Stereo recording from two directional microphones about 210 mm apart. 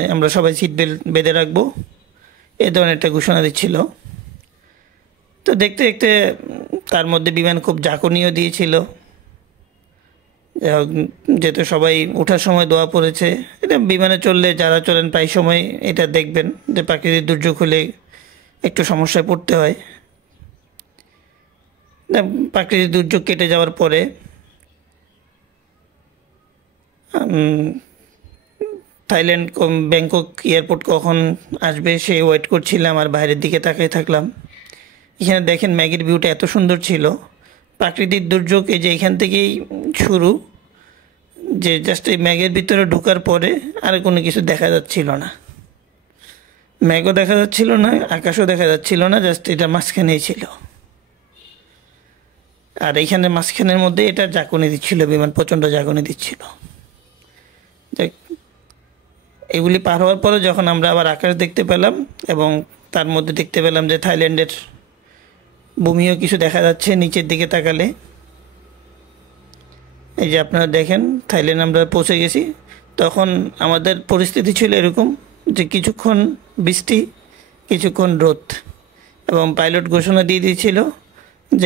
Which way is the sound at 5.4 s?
40° right (ahead or behind).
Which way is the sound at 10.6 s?
45° right (ahead or behind).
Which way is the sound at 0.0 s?
45° right (ahead or behind).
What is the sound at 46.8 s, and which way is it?
Speech, 40° right (ahead or behind).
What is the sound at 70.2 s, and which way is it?
Speech, 40° right (ahead or behind).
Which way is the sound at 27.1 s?
40° right (ahead or behind).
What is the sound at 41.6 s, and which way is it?
Speech, 40° right (ahead or behind).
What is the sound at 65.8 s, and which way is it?
Speech, 45° right (ahead or behind).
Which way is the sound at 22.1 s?
45° right (ahead or behind).